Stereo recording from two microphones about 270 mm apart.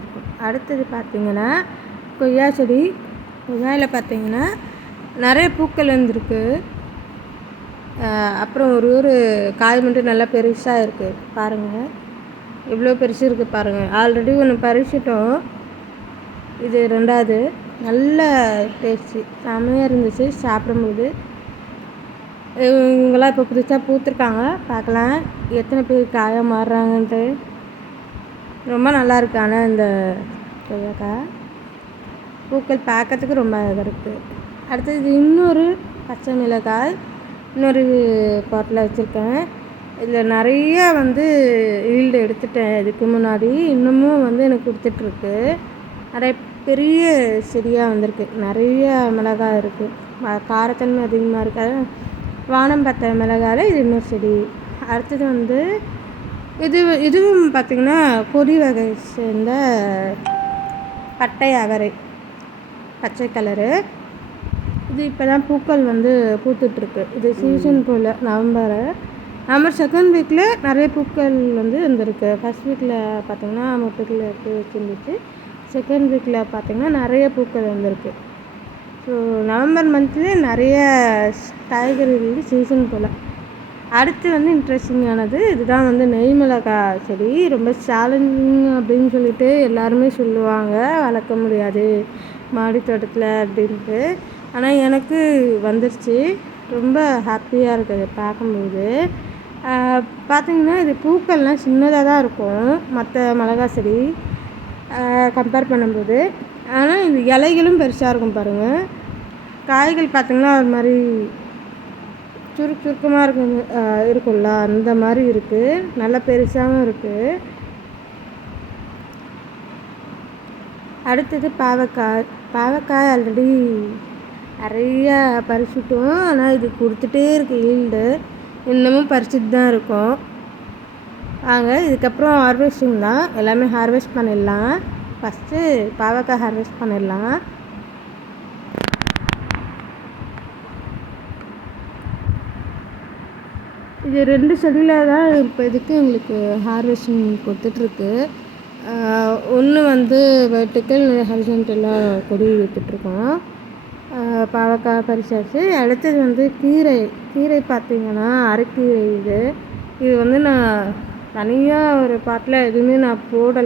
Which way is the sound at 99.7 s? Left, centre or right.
Centre.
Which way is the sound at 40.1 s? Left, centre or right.
Centre.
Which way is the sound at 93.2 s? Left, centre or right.
Centre.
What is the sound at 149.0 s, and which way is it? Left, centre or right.
Speech, centre.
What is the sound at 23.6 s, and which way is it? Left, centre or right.
A woman's voice, centre.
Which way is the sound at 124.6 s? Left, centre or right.
Centre.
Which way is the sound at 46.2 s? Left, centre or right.
Centre.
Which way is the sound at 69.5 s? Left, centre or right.
Centre.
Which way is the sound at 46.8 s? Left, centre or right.
Centre.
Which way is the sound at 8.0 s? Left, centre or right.
Centre.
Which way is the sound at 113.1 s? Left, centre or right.
Centre.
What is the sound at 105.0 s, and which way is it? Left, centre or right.
A woman's voice, centre.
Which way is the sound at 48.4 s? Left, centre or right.
Centre.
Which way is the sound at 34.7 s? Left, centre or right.
Centre.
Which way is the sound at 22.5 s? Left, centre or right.
Centre.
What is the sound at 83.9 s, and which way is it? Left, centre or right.
Speech, centre.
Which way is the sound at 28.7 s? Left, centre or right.
Centre.